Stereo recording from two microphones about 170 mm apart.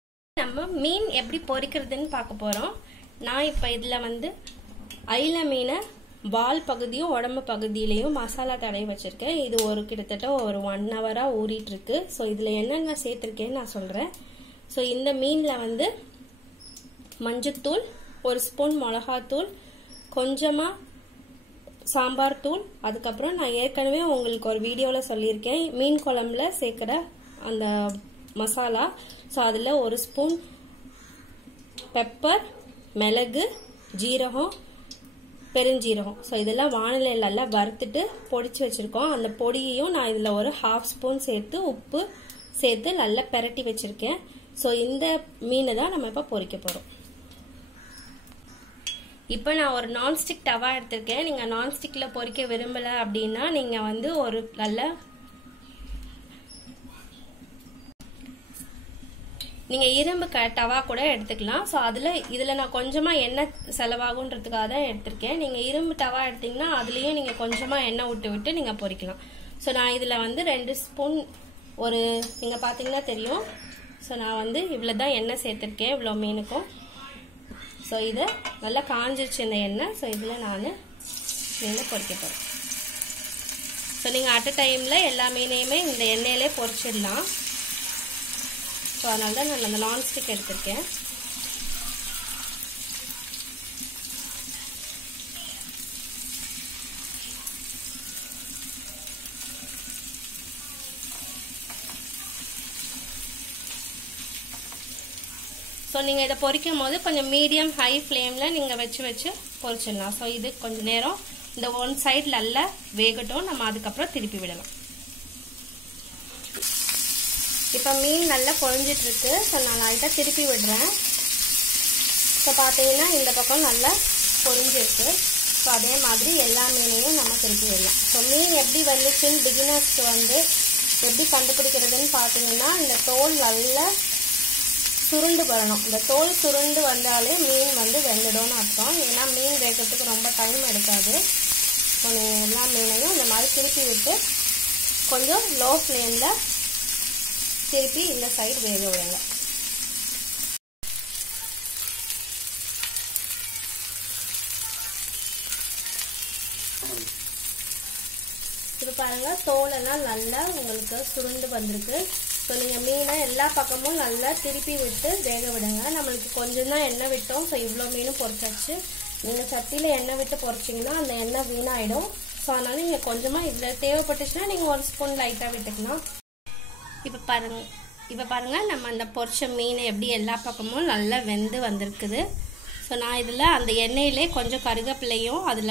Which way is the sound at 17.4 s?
35° left (ahead or behind).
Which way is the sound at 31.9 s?
35° left (ahead or behind).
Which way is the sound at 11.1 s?
35° left (ahead or behind).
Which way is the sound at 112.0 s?
10° left (ahead or behind).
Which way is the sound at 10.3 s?
20° left (ahead or behind).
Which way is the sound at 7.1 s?
25° left (ahead or behind).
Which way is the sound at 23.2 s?
35° left (ahead or behind).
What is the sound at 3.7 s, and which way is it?
Speech, 20° left (ahead or behind).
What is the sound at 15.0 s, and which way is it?
Speech, 35° left (ahead or behind).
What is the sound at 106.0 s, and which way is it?
Speech, 30° left (ahead or behind).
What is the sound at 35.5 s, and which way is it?
A woman's voice, 35° left (ahead or behind).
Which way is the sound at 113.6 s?
5° left (ahead or behind).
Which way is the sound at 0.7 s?
20° left (ahead or behind).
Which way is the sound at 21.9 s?
35° left (ahead or behind).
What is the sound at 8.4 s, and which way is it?
Speech, 30° left (ahead or behind).